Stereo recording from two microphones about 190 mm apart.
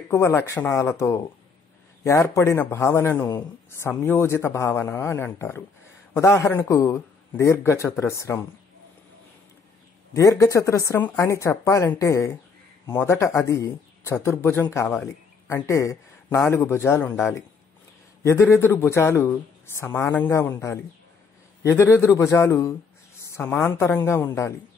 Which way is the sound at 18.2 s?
15° left (ahead or behind).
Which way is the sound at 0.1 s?
15° left (ahead or behind).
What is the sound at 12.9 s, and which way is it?
Speech, 10° left (ahead or behind).